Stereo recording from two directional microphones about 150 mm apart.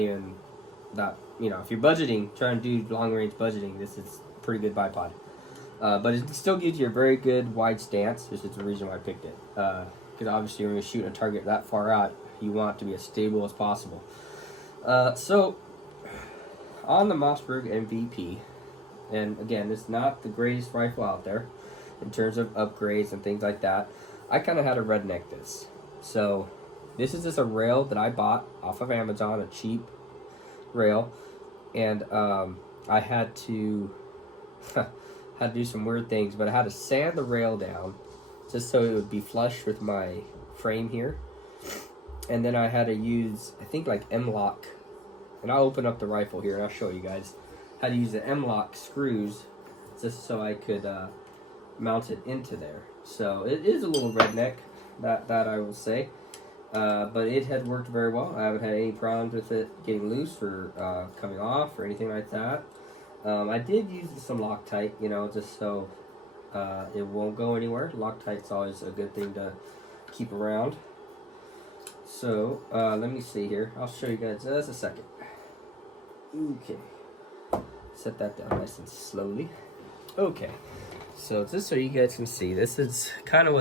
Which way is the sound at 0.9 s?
50° left (ahead or behind).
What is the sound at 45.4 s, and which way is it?
Speech, 45° left (ahead or behind).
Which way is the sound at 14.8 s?
45° left (ahead or behind).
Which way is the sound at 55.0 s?
50° left (ahead or behind).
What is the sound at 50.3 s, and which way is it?
Speech, 45° left (ahead or behind).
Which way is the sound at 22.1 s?
45° left (ahead or behind).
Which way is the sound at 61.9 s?
50° left (ahead or behind).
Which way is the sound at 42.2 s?
45° left (ahead or behind).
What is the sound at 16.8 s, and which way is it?
Speech, 45° left (ahead or behind).